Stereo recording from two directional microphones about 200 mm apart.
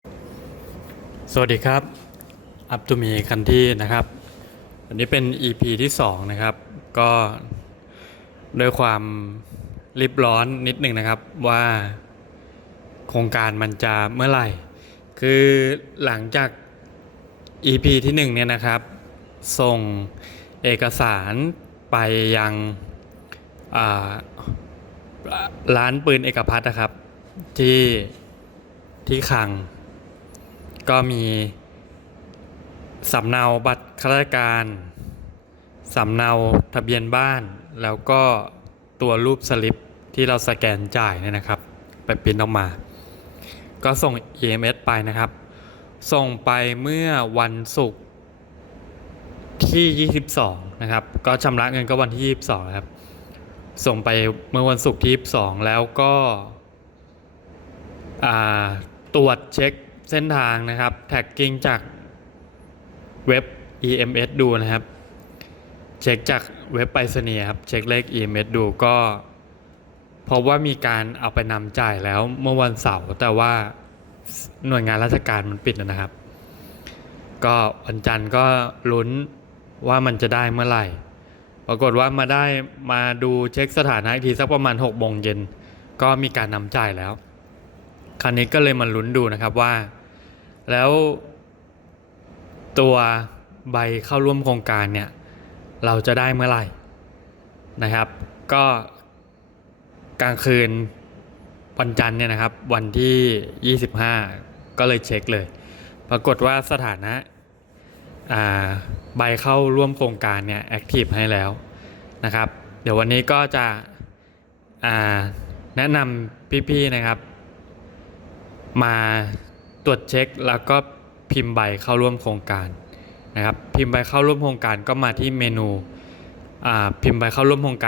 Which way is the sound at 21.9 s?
50° left (ahead or behind).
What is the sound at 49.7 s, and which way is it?
A man's voice, 50° left (ahead or behind).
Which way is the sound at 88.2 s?
50° left (ahead or behind).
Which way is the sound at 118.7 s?
45° left (ahead or behind).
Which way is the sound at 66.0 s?
50° left (ahead or behind).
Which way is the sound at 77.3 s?
55° left (ahead or behind).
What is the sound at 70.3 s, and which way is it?
A man's voice, 55° left (ahead or behind).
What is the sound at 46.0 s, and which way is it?
Speech, 60° left (ahead or behind).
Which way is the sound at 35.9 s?
50° left (ahead or behind).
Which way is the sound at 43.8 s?
60° left (ahead or behind).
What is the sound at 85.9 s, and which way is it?
Speech, 55° left (ahead or behind).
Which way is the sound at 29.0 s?
55° left (ahead or behind).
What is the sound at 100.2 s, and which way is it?
A man's voice, 50° left (ahead or behind).